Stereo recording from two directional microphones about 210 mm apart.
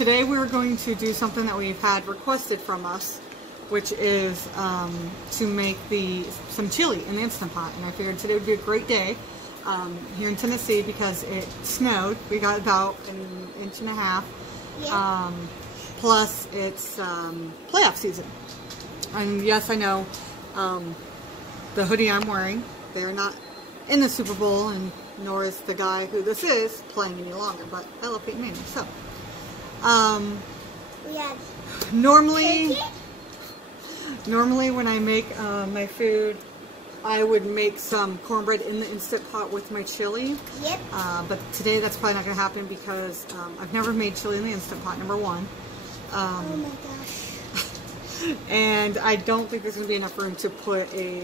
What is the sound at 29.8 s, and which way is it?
A woman's voice, 15° right (ahead or behind).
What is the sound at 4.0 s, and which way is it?
Speech, 20° right (ahead or behind).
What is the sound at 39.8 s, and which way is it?
Speech, 15° right (ahead or behind).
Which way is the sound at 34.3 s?
15° right (ahead or behind).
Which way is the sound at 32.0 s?
15° right (ahead or behind).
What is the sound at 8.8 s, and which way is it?
A woman's voice, 20° right (ahead or behind).